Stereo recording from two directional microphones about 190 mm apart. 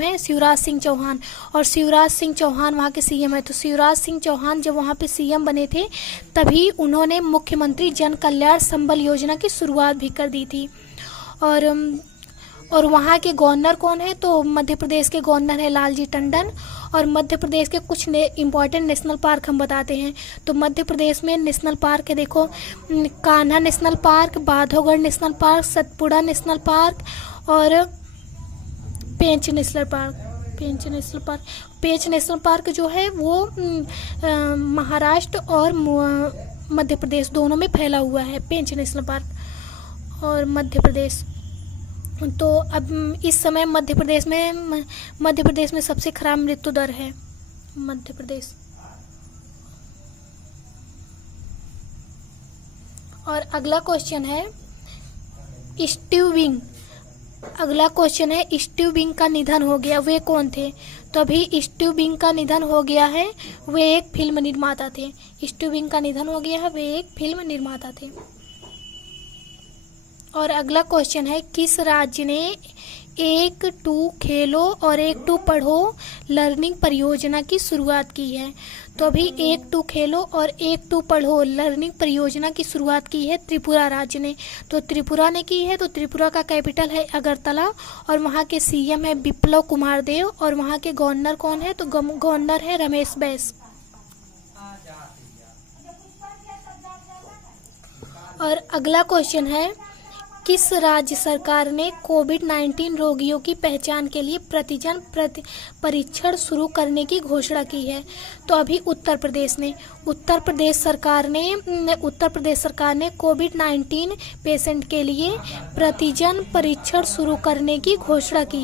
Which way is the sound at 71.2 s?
35° left (ahead or behind).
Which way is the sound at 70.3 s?
30° left (ahead or behind).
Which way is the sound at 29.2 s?
30° left (ahead or behind).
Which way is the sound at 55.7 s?
35° left (ahead or behind).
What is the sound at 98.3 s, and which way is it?
A child's voice, 25° left (ahead or behind).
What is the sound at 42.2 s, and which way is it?
A woman's voice, 35° left (ahead or behind).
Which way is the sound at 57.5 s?
35° left (ahead or behind).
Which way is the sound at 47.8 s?
30° left (ahead or behind).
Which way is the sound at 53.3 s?
20° left (ahead or behind).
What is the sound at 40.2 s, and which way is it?
A woman's voice, 40° left (ahead or behind).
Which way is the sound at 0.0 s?
40° left (ahead or behind).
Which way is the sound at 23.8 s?
35° left (ahead or behind).